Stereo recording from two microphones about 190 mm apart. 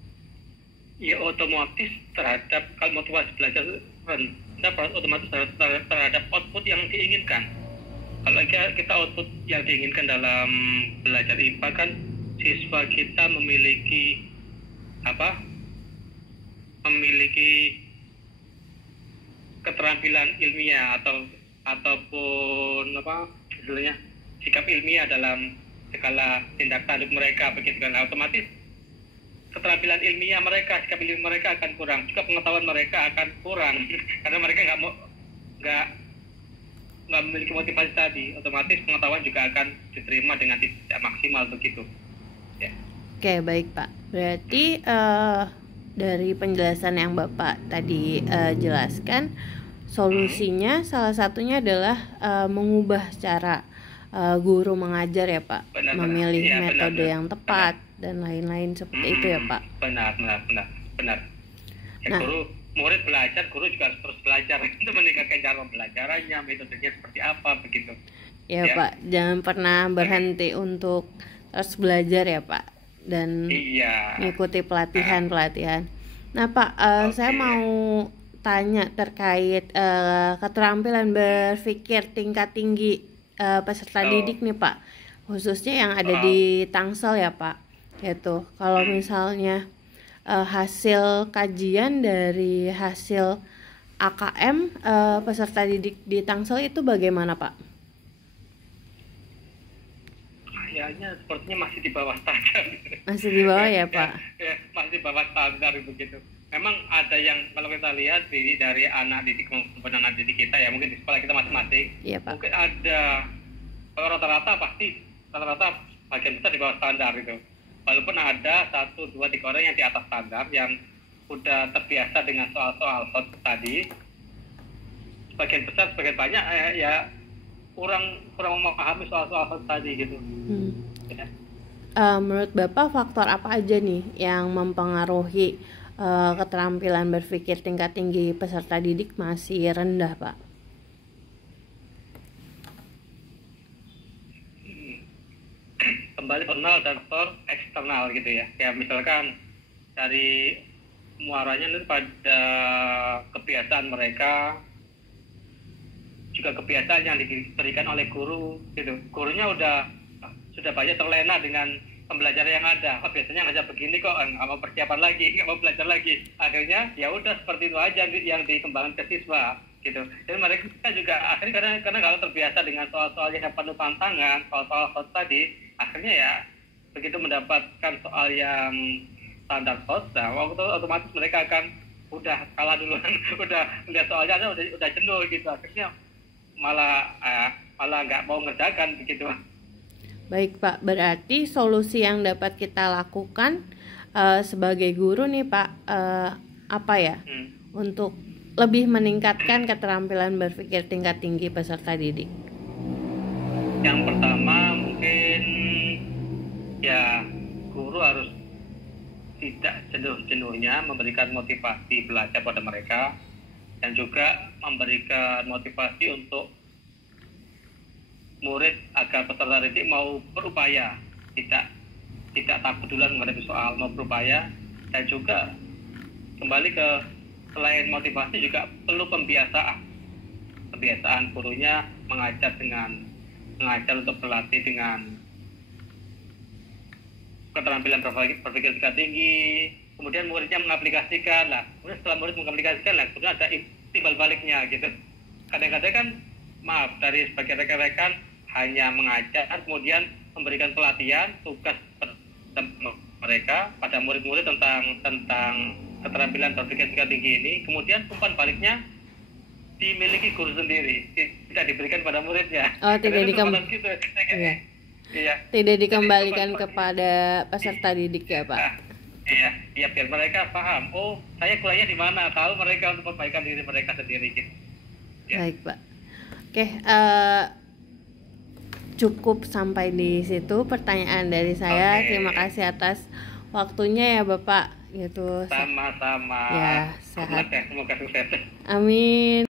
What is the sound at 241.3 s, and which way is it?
A man's voice, 35° right (ahead or behind).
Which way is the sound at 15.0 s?
30° right (ahead or behind).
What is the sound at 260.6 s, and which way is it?
A man's voice, 5° left (ahead or behind).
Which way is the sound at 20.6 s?
30° right (ahead or behind).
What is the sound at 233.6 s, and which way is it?
A man's voice, 25° right (ahead or behind).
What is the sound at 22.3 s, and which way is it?
Mantra, 25° right (ahead or behind).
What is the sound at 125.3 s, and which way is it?
A man's voice, 30° right (ahead or behind).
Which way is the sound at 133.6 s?
20° right (ahead or behind).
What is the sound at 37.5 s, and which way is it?
Speech, 25° right (ahead or behind).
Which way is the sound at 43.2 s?
20° right (ahead or behind).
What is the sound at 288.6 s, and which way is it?
A woman's voice, 20° right (ahead or behind).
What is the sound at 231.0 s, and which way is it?
A man's voice, 30° right (ahead or behind).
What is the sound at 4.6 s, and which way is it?
A man's voice, 30° right (ahead or behind).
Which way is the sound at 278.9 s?
15° right (ahead or behind).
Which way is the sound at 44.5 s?
20° right (ahead or behind).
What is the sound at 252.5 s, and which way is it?
Telephone, 35° right (ahead or behind).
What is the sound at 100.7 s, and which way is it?
A woman's voice, 30° right (ahead or behind).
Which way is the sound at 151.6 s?
10° left (ahead or behind).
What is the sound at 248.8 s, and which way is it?
A woman's voice, 30° right (ahead or behind).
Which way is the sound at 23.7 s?
30° right (ahead or behind).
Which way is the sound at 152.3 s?
25° right (ahead or behind).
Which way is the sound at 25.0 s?
25° right (ahead or behind).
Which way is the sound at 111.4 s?
25° right (ahead or behind).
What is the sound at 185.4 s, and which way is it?
A woman's voice, 25° right (ahead or behind).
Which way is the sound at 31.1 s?
25° right (ahead or behind).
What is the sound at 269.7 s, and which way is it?
A man's voice, 5° left (ahead or behind).